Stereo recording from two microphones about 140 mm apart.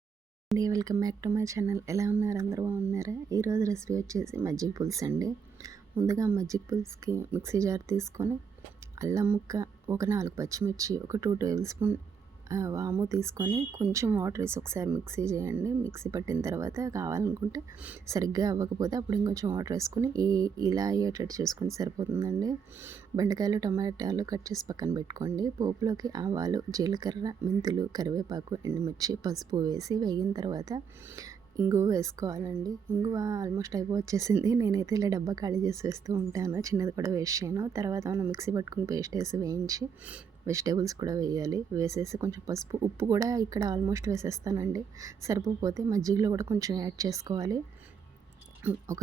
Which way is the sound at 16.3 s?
20° right (ahead or behind).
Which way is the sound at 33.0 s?
25° right (ahead or behind).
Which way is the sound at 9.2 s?
10° right (ahead or behind).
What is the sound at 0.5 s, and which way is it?
Speech, 25° right (ahead or behind).